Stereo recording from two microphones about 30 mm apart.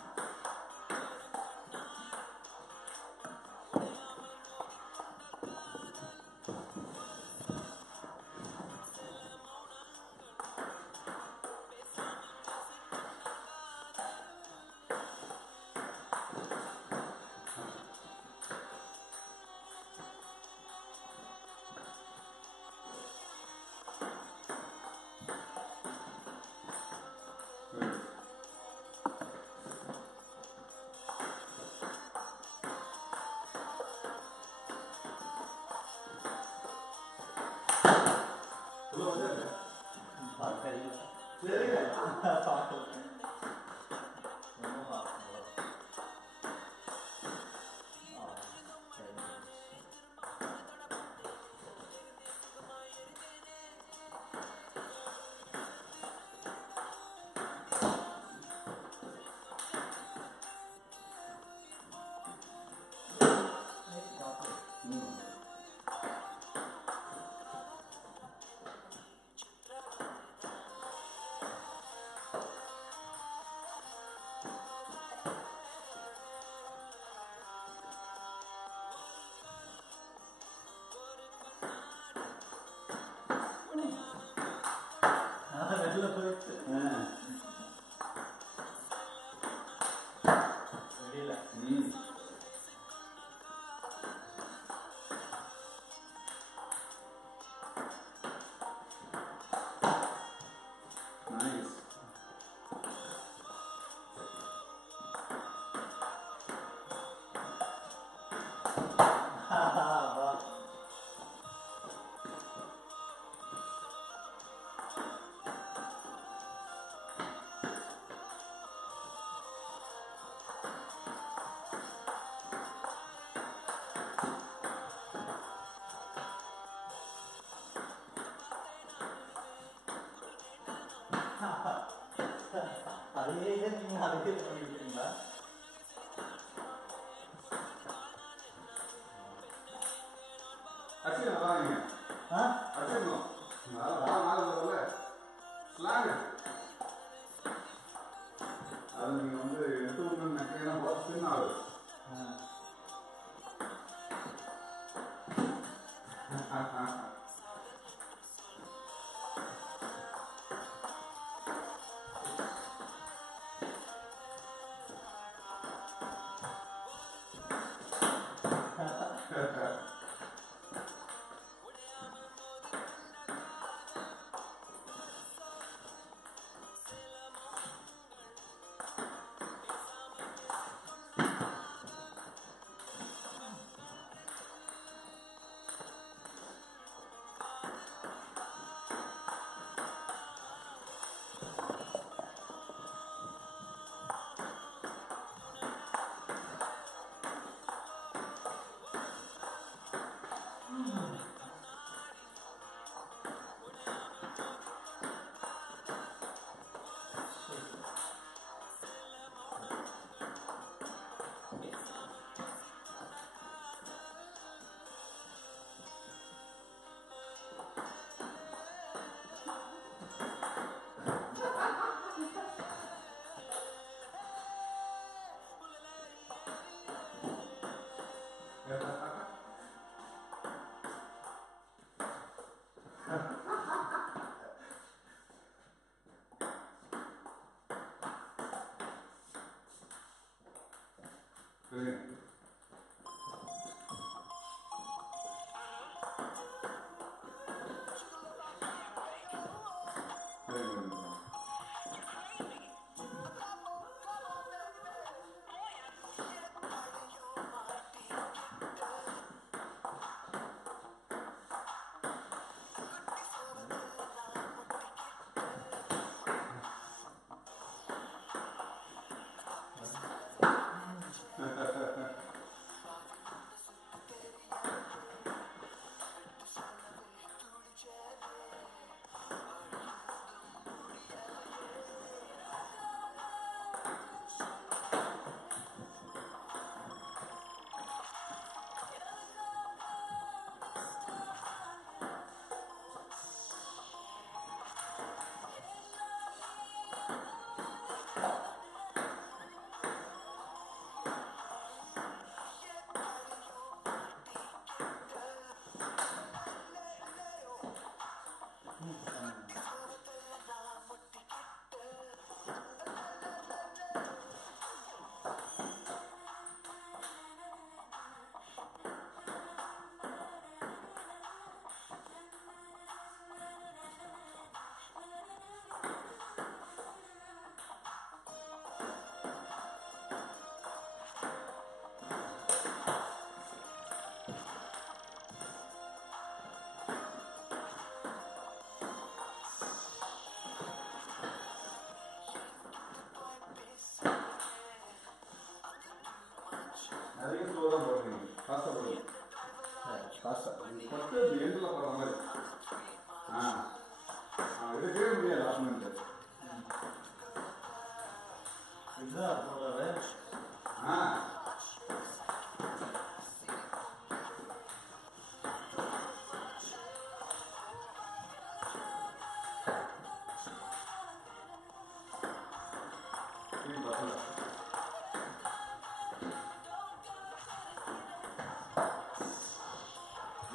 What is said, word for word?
அதே நீங்க அதே பண்ணிட்டீங்களா? அச்சா வாங்க. ஆ அச்சா நான் நான் வரல. ஸ்லாங். அது நீங்க வந்து எடுத்துக்கணும் நினைக்கிறேன்னா பாக்ஸ் ஆகுது. 그래. அதிக ஸ்லோ தான் போடுறீங்க, ஃபாஸ்ட்டாக போடுங்க, ஃபாஸ்ட்டாக நீங்கள் ஃபஸ்ட்டு அது எண்டில் போடுற மாதிரி. ஆ ஆ எடுக்கவே முடியாது லாஸ்ட் மினிட்டு. இதுதான் போடுறாரு. ஆ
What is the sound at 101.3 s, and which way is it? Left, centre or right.
Music, centre.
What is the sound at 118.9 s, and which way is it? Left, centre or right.
Music, left.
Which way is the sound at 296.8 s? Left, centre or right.
Left.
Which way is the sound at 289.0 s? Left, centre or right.
Left.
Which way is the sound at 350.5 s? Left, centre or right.
Left.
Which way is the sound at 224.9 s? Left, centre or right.
Left.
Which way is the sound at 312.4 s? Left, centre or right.
Left.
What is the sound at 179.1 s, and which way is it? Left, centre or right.
Ping, left.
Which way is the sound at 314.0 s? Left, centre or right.
Left.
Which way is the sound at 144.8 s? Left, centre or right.
Left.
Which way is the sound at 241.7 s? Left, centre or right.
Centre.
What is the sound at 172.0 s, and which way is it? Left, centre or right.
Music, left.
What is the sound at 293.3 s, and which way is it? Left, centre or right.
Music, left.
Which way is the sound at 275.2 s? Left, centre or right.
Left.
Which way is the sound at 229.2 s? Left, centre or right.
Left.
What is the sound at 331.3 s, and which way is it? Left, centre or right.
Ping, left.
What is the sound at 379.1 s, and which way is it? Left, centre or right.
Music, left.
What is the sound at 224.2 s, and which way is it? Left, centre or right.
Music, left.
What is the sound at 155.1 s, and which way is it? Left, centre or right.
Music, centre.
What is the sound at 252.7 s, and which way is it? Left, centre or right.
Music, left.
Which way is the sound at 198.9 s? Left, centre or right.
Left.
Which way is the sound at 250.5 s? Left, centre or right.
Left.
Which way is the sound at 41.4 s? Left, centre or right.
Centre.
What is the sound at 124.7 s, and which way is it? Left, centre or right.
Music, left.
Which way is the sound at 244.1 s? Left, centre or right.
Left.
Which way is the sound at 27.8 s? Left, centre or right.
Left.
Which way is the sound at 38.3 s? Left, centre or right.
Left.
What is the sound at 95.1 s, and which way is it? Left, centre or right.
Music, left.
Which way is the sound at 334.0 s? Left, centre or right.
Left.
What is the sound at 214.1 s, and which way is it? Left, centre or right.
Music, left.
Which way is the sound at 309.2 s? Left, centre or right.
Left.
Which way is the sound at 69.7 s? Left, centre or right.
Left.